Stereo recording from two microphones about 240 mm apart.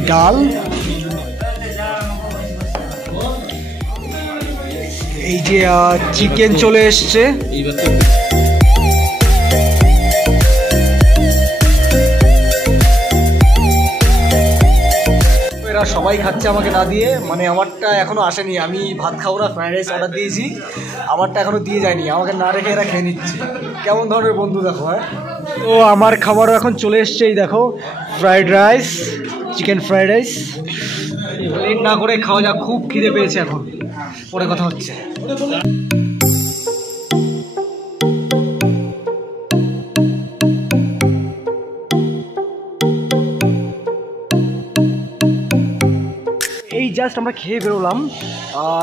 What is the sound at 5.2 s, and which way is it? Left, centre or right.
Speech, centre.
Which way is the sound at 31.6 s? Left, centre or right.
Centre.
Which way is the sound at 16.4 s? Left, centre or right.
Centre.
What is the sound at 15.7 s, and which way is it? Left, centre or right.
Speech, centre.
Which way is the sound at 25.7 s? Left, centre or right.
Centre.